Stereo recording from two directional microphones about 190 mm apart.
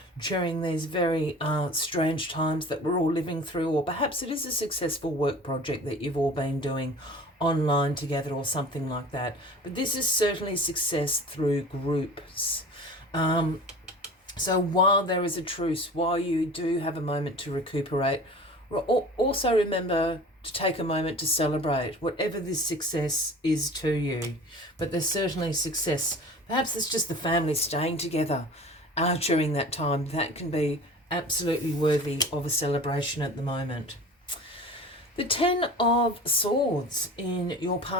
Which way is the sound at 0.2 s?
25° left (ahead or behind).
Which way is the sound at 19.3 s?
30° left (ahead or behind).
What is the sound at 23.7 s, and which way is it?
Speech, 20° left (ahead or behind).